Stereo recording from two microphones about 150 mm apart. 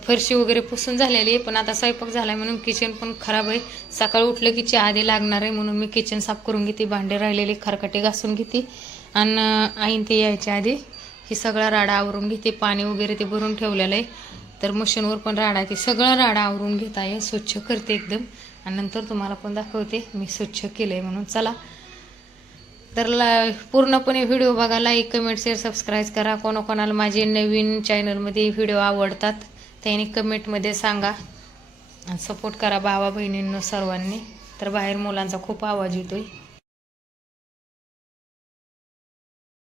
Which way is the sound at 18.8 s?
5° left (ahead or behind).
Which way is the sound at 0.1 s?
15° left (ahead or behind).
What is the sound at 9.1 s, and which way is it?
A woman's voice, centre (ahead or behind).